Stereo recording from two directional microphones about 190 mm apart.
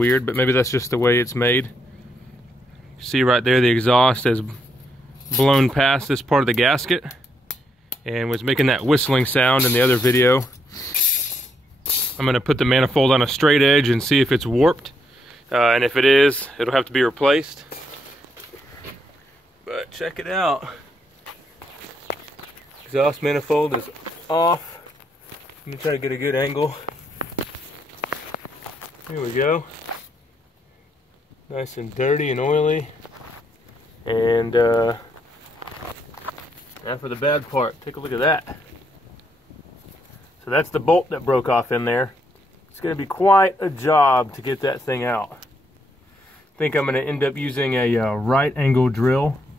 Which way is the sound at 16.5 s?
Centre (ahead or behind).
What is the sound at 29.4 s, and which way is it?
Speech, 40° left (ahead or behind).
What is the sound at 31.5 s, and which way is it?
Speech, 40° left (ahead or behind).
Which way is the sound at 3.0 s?
Centre (ahead or behind).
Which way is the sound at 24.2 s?
20° left (ahead or behind).